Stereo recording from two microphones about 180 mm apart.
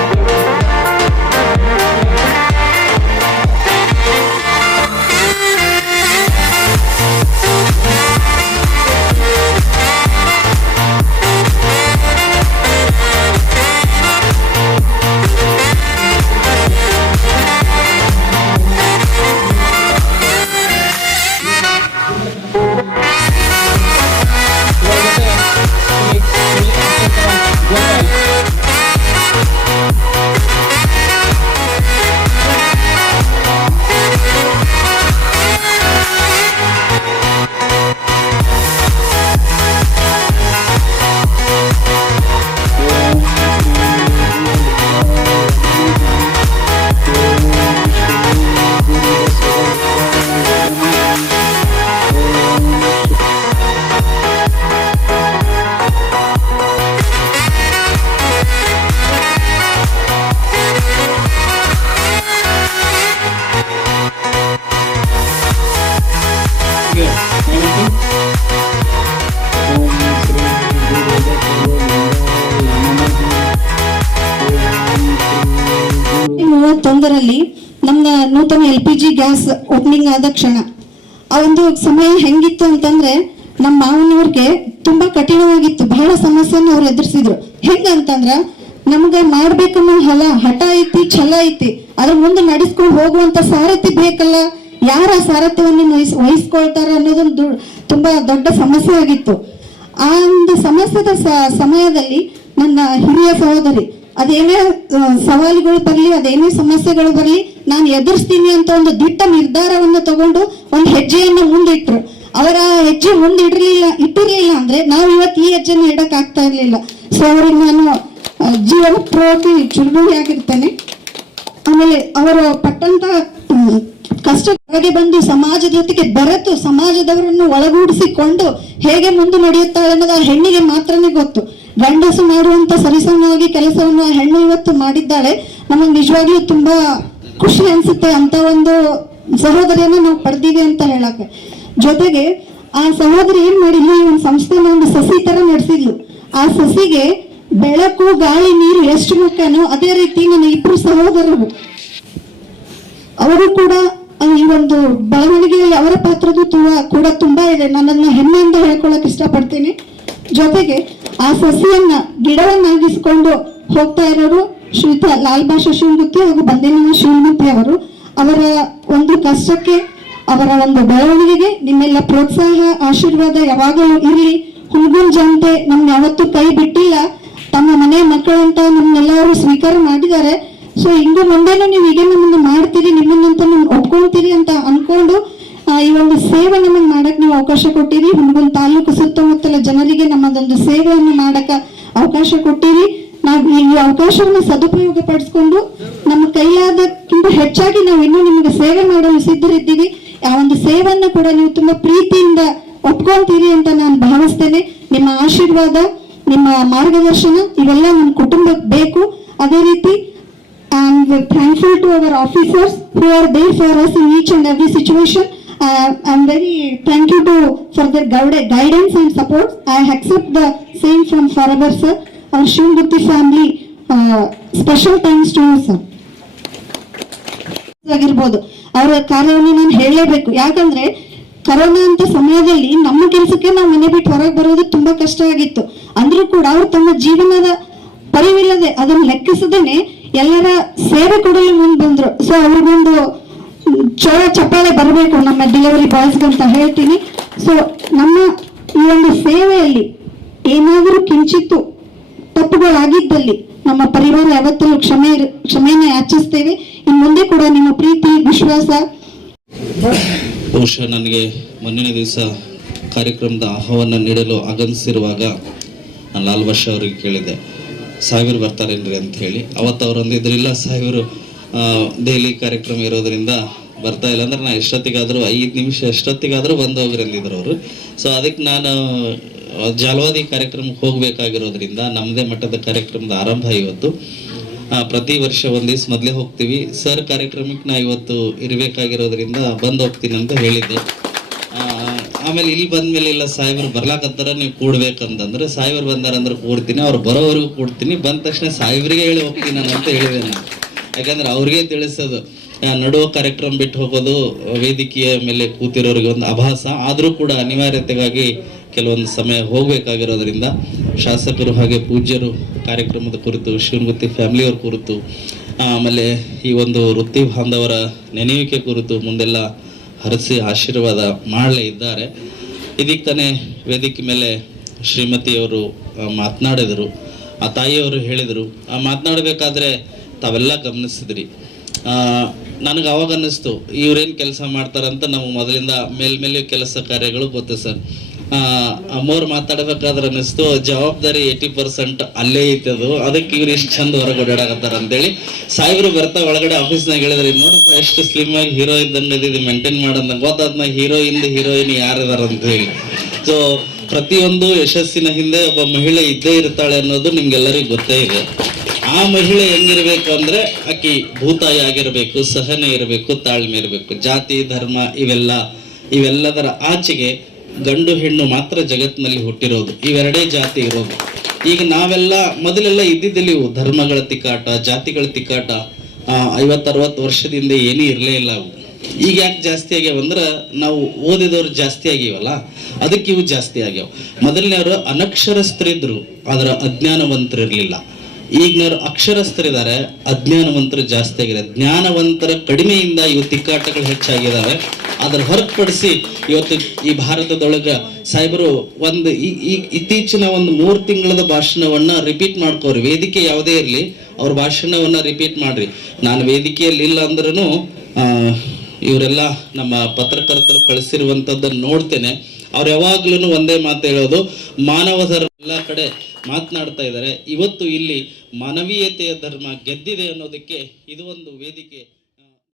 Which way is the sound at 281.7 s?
60° right (ahead or behind).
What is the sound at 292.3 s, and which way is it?
A man's voice, 55° right (ahead or behind).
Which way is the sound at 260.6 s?
50° right (ahead or behind).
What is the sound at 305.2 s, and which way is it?
A man's voice, 65° right (ahead or behind).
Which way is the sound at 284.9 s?
60° right (ahead or behind).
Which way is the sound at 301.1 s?
65° right (ahead or behind).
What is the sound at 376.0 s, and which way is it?
A man's voice, 75° right (ahead or behind).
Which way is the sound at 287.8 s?
65° right (ahead or behind).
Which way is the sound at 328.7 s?
65° right (ahead or behind).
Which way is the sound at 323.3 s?
65° right (ahead or behind).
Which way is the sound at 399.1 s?
80° right.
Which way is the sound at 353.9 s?
65° right (ahead or behind).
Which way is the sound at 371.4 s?
70° right (ahead or behind).